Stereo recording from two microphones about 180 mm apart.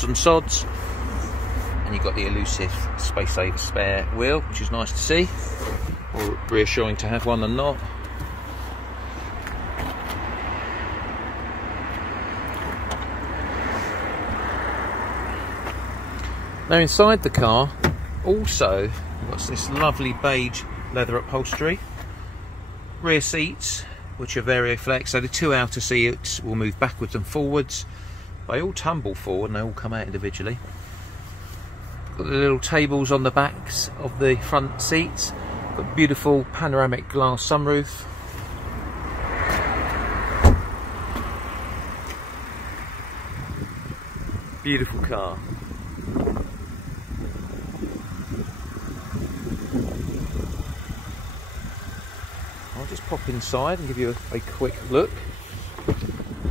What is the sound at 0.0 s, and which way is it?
Speech, 5° right (ahead or behind).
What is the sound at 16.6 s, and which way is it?
Speech, 10° right (ahead or behind).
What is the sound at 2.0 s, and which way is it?
Speech, 5° left (ahead or behind).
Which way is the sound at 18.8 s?
5° right (ahead or behind).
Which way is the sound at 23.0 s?
5° left (ahead or behind).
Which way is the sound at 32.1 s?
Centre (ahead or behind).